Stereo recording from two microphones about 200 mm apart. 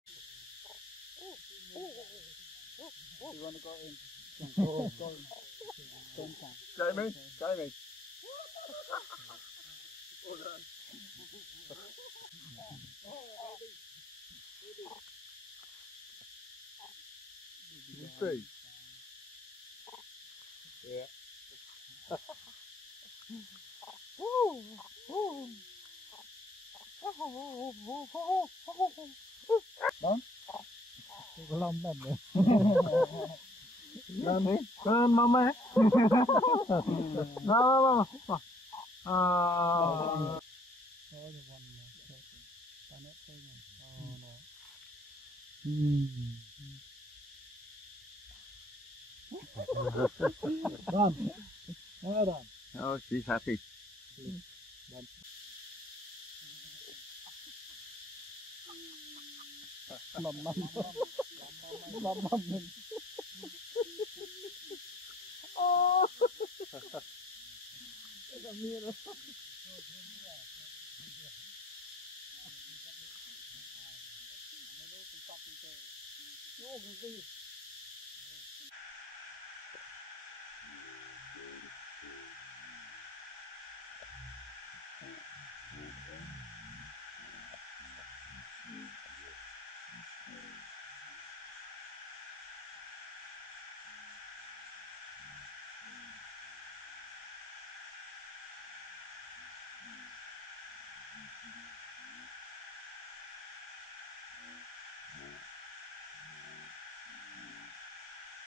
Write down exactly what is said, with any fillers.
You want to go in? Oh, go in. Jamie, Jamie. Well done. You see? Yeah. Woo! Woo! Đó. Có lông đầm rồi. Làm đi. Cơm mama. Đó. À. Done. Well done. Oh, she's happy. Done. Mầm mầm mầm mầm mình. Oh, cái cầm miên rồi. Ô, cái gì?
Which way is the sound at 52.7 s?
5° left (ahead or behind).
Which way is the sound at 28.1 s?
10° left (ahead or behind).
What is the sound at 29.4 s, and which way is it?
Hoot, 5° left (ahead or behind).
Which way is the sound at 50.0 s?
Centre (ahead or behind).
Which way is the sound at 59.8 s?
Centre (ahead or behind).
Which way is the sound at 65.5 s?
40° left (ahead or behind).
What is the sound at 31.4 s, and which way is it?
Cricket, centre (ahead or behind).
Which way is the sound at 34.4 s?
15° left (ahead or behind).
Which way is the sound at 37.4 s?
20° left (ahead or behind).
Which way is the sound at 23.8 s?
10° left (ahead or behind).